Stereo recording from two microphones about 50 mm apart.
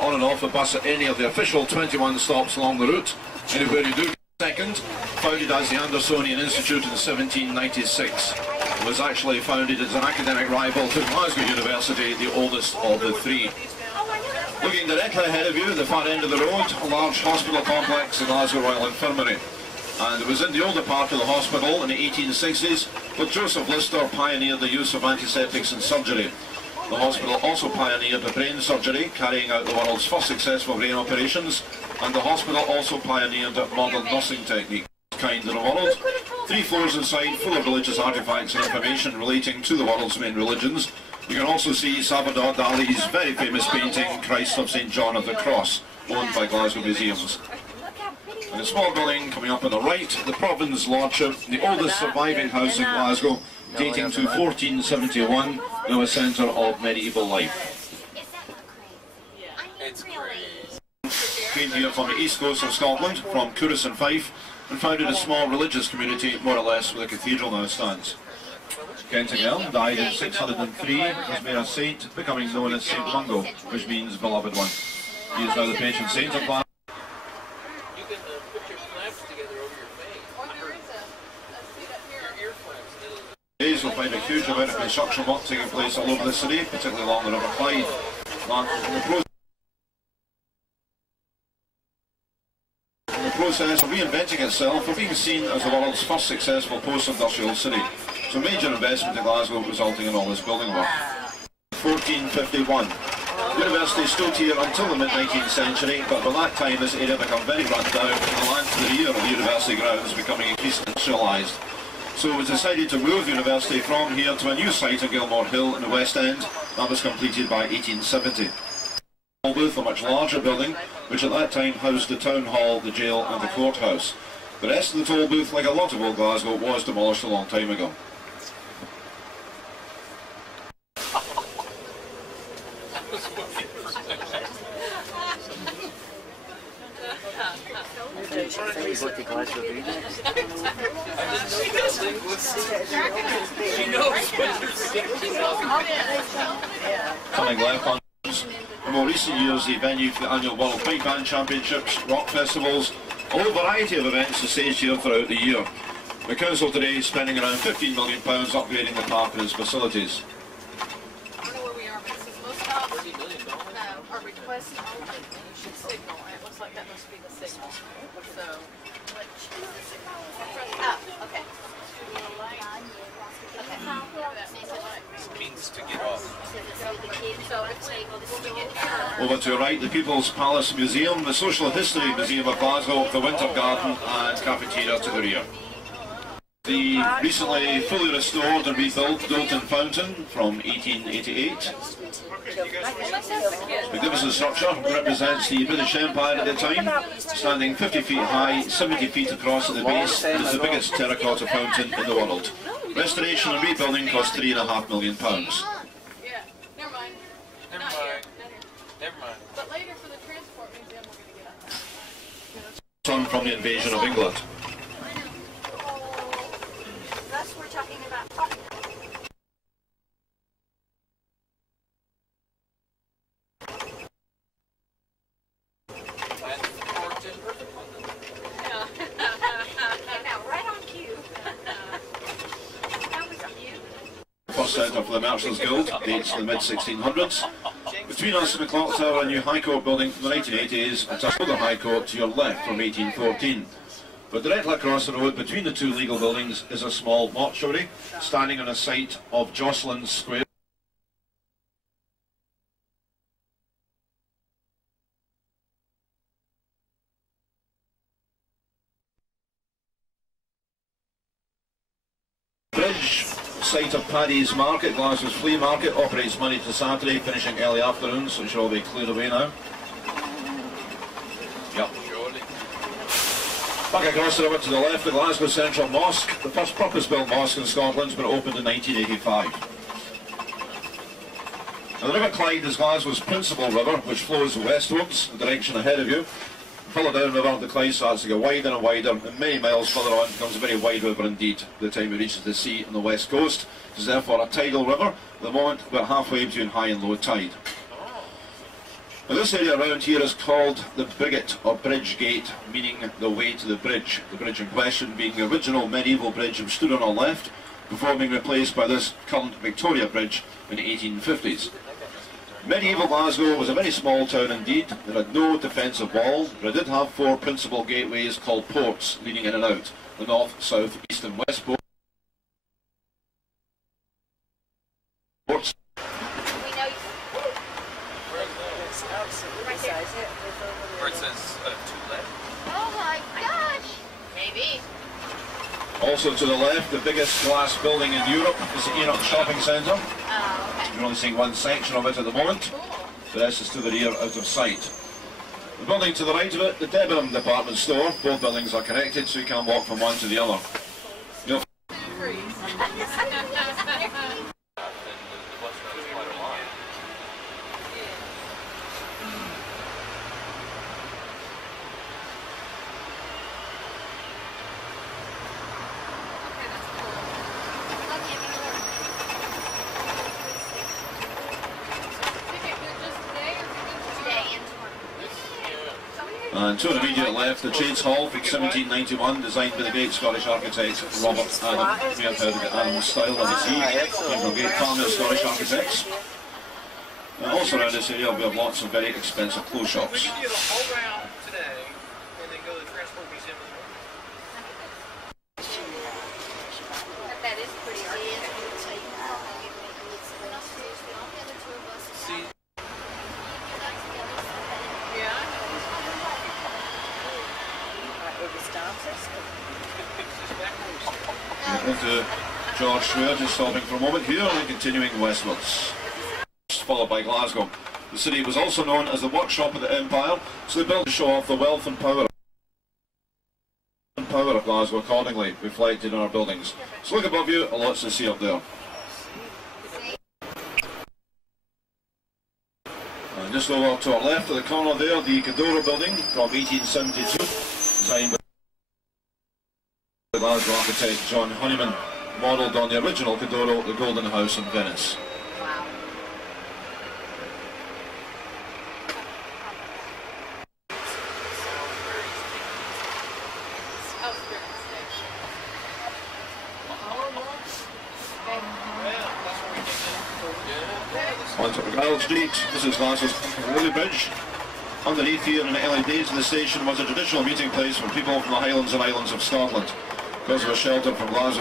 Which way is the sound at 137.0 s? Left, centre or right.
Centre.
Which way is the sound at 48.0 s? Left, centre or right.
Centre.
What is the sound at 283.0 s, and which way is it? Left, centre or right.
Speech, centre.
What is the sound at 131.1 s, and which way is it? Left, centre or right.
Chicken, centre.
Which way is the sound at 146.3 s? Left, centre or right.
Centre.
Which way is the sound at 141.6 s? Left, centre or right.
Centre.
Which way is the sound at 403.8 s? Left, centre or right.
Centre.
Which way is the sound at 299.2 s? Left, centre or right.
Centre.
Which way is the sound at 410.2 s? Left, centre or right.
Centre.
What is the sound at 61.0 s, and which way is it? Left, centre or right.
Speech, centre.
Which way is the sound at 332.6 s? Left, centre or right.
Centre.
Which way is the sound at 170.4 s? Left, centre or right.
Centre.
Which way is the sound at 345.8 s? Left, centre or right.
Centre.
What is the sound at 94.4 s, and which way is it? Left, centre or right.
A man's voice, centre.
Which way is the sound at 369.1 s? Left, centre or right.
Centre.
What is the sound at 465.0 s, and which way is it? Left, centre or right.
Speech, centre.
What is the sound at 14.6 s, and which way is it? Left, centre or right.
A man's voice, centre.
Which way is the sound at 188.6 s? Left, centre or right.
Centre.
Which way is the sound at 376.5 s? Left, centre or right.
Centre.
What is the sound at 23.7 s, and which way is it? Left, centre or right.
A man's voice, centre.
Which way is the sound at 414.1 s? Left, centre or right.
Centre.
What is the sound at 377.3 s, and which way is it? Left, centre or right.
Speech, centre.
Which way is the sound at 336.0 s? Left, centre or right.
Centre.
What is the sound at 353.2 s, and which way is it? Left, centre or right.
Chatter, centre.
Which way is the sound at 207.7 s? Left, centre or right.
Centre.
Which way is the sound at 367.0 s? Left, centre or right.
Centre.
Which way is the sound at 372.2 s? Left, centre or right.
Centre.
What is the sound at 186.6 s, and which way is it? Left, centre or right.
A man's voice, centre.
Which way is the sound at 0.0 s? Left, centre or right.
Centre.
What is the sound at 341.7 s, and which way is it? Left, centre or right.
A man's voice, centre.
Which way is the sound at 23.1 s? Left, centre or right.
Centre.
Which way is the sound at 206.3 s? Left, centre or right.
Centre.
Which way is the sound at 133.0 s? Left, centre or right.
Centre.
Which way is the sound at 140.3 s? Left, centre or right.
Centre.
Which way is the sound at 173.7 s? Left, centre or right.
Centre.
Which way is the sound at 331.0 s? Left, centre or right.
Centre.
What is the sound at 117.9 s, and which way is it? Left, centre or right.
A man's voice, centre.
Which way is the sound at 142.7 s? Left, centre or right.
Centre.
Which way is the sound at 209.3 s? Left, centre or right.
Centre.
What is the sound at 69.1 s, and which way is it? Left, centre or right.
Speech, centre.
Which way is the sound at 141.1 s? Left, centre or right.
Centre.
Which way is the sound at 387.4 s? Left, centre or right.
Centre.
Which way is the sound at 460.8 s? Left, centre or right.
Centre.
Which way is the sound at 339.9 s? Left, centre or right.
Centre.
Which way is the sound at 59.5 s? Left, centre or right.
Centre.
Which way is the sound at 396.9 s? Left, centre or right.
Centre.